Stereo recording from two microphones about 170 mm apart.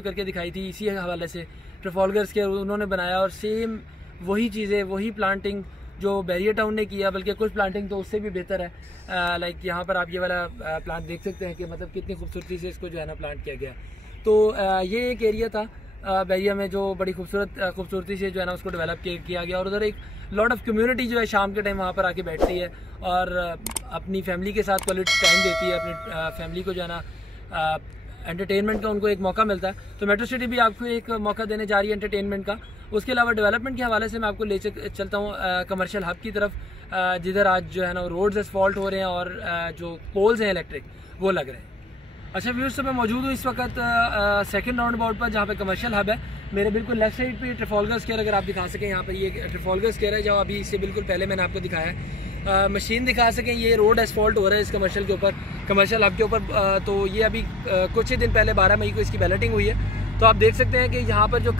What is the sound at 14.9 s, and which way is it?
Speech, 5° left (ahead or behind).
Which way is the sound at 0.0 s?
5° left (ahead or behind).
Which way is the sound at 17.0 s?
10° left (ahead or behind).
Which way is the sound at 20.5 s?
Centre (ahead or behind).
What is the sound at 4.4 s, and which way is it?
Speech, 5° left (ahead or behind).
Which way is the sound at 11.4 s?
30° left (ahead or behind).